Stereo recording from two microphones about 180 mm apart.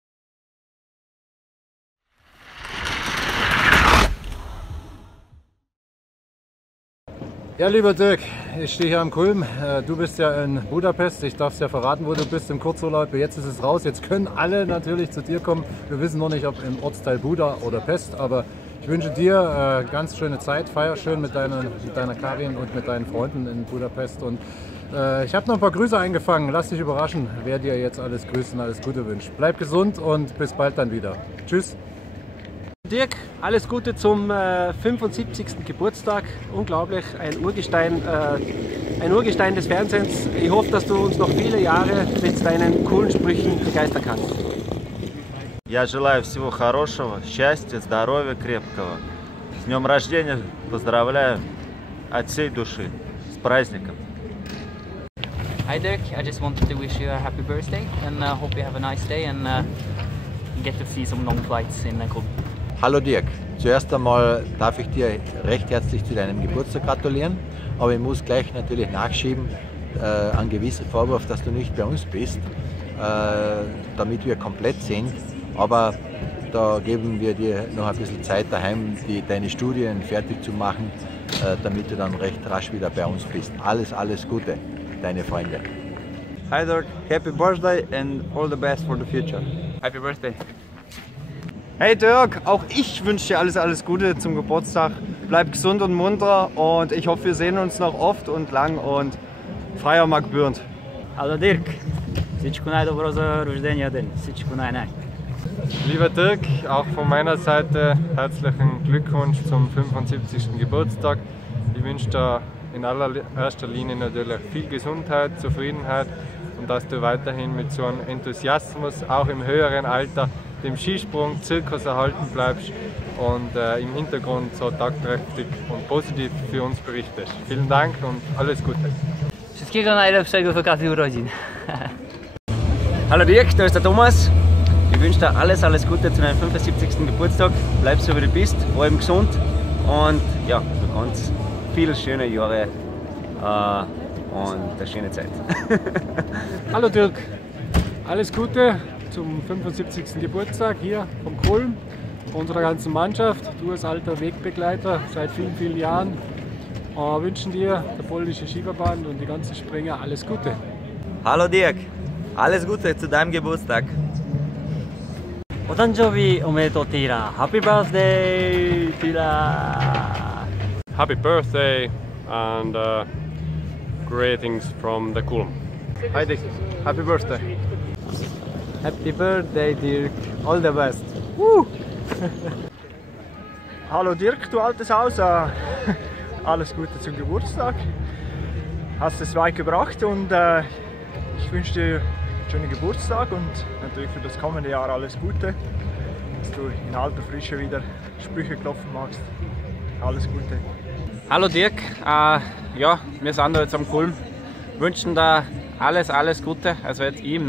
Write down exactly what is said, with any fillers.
Ja, lieber Dirk, ich stehe hier am Kulm. Du bist ja in Budapest. Ich darf es ja verraten, wo du bist im Kurzurlaub. Jetzt ist es raus. Jetzt können alle natürlich zu dir kommen. Wir wissen noch nicht, ob im Ortsteil Buda oder Pest. Aber ich wünsche dir äh, ganz schöne Zeit. Feier schön mit deiner, mit deiner Karin und mit deinen Freunden in Budapest. Und äh, ich habe noch ein paar Grüße eingefangen. Lass dich überraschen, wer dir jetzt alles grüßt und alles Gute wünscht. Bleib gesund und bis bald dann wieder. Tschüss. Dirk, alles Gute zum äh, fünfundsiebzigsten Geburtstag. Unglaublich, ein Urgestein, äh, ein Urgestein des Fernsehens. Ich hoffe, dass du uns noch viele Jahre mit deinen coolen Sprüchen begeistern kannst. Я желаю всего хорошего, счастья, здоровья крепкого. С днем рождения поздравляю от всей души. С праздником. Hi Dirk, I just wanted to wish you a happy birthday and uh, hope you have a nice day and uh, get to see some long flights in Kulm. Hallo Dirk, zuerst einmal darf ich dir recht herzlich zu deinem Geburtstag gratulieren, aber ich muss gleich natürlich nachschieben äh, einen gewissen Vorwurf, dass du nicht bei uns bist, äh, damit wir komplett sind, aber da geben wir dir noch ein bisschen Zeit daheim, die, deine Studien fertig zu machen, äh, damit du dann recht rasch wieder bei uns bist. Alles, alles Gute, deine Freunde. Hi Dirk, happy birthday and all the best for the future. Happy birthday. Hey Dirk, auch ich wünsche dir alles, alles Gute zum Geburtstag. Bleib gesund und munter und ich hoffe, wir sehen uns noch oft und lang und feier mal gebührend. Hallo Dirk, всичко най-добро за рождения ден, всичко най-най. Lieber Dirk, auch von meiner Seite herzlichen Glückwunsch zum fünfundsiebzigsten Geburtstag. Ich wünsche dir in allererster Linie natürlich viel Gesundheit, Zufriedenheit und dass du weiterhin mit so einem Enthusiasmus, auch im höheren Alter, dem Skisprung, Zirkus erhalten bleibst und äh, im Hintergrund so tagkräftig und positiv für uns berichtest. Vielen Dank und alles Gute. Wszystkiego najlepszego w okazji urodzin. Hallo Dirk, da ist der Thomas. Ich wünsche dir alles, alles Gute zu deinem fünfundsiebzigsten Geburtstag. Bleib so wie du bist, vor allem gesund und ja, du kannst viele schöne Jahre äh, und eine schöne Zeit. Hallo Dirk, alles Gute zum fünfundsiebzigsten Geburtstag hier vom Kulm, unserer ganzen Mannschaft. Du als alter Wegbegleiter seit vielen, vielen Jahren äh, wünschen dir, der polnische Skiverband und die ganzen Springer, alles Gute. Hallo Dirk, alles Gute zu deinem Geburtstag. お誕生日おめでとうティーラー。Happy birthdayティーラー。Happy birthday and uh, greetings from the Kulm. Hi Dirk, happy birthday. Happy birthday Dirk, all the best. Woo. Hallo Dirk, du altes Haus, äh, alles Gute zum Geburtstag. Hast es weit gebracht und äh, ich wünsche dir einen schönen Geburtstag und natürlich für das kommende Jahr alles Gute. Dass du in alter Frische wieder Sprüche klopfen magst. Alles Gute. Hallo Dirk, äh, ja, wir sind da jetzt am Kulm. Wünschen dir alles, alles Gute. Also jetzt ich im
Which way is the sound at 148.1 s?
5° left (ahead or behind).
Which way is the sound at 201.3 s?
5° left (ahead or behind).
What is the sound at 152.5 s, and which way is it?
Speech, 5° left (ahead or behind).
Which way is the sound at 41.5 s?
5° left (ahead or behind).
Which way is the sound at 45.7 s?
5° left (ahead or behind).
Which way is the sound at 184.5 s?
5° left (ahead or behind).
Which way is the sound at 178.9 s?
5° left (ahead or behind).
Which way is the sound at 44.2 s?
35° left (ahead or behind).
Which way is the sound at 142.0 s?
5° left (ahead or behind).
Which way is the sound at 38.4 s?
50° right (ahead or behind).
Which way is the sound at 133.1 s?
Centre (ahead or behind).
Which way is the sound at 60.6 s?
10° left (ahead or behind).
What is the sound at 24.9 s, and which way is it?
Speech, 15° left (ahead or behind).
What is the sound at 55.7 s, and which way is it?
Speech, 5° left (ahead or behind).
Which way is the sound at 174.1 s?
5° left (ahead or behind).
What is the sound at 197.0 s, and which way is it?
Speech, 5° left (ahead or behind).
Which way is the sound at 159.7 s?
5° left (ahead or behind).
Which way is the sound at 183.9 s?
5° left (ahead or behind).